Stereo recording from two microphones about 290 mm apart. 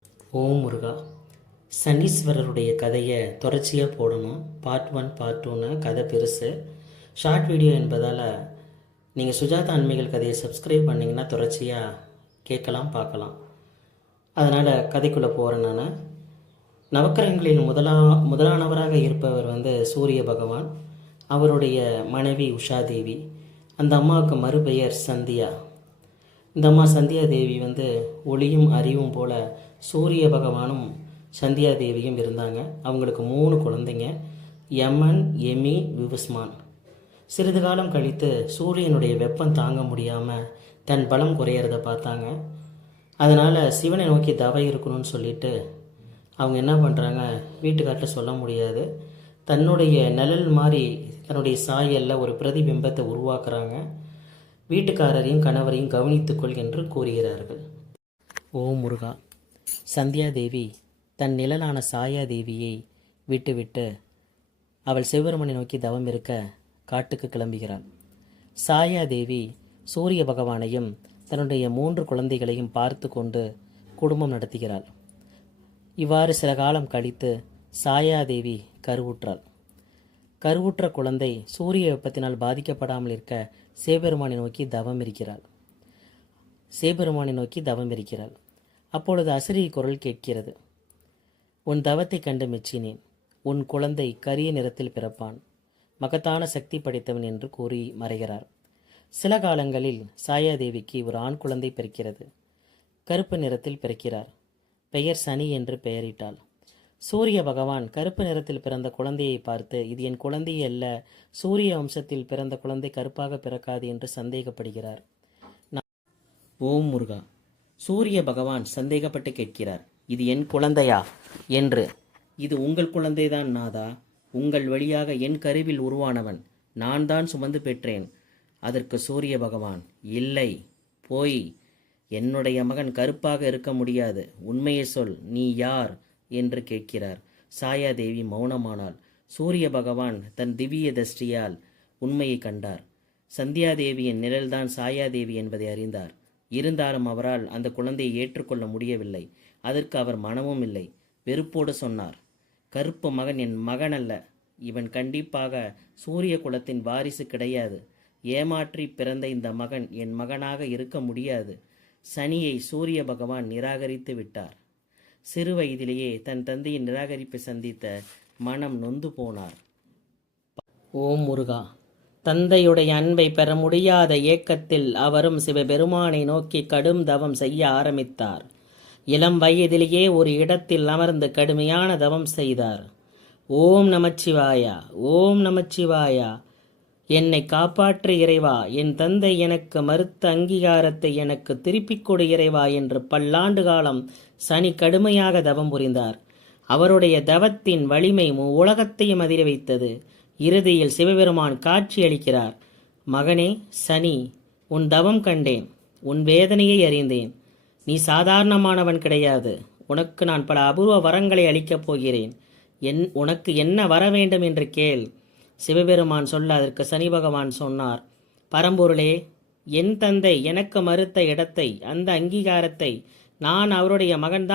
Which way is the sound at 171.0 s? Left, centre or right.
Centre.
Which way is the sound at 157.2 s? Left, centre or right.
Left.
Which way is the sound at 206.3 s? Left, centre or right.
Left.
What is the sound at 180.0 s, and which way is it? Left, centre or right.
Speech, centre.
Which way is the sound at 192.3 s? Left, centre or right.
Left.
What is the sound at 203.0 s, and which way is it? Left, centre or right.
Speech, left.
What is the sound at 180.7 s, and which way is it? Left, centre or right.
Speech, left.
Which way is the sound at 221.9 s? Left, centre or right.
Left.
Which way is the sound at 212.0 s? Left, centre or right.
Left.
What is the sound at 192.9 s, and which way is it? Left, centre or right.
Speech, left.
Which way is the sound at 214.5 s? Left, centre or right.
Left.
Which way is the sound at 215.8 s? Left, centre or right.
Left.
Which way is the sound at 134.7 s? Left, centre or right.
Left.